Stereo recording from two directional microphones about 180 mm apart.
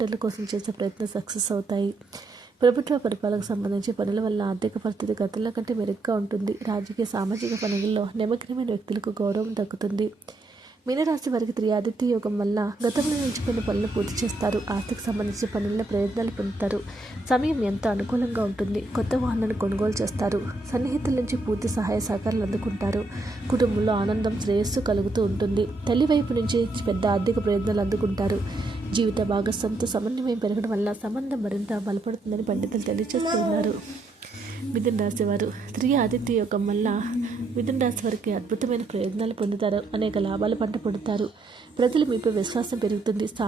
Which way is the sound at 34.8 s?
45° right (ahead or behind).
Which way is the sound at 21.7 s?
20° right (ahead or behind).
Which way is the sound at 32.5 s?
40° right (ahead or behind).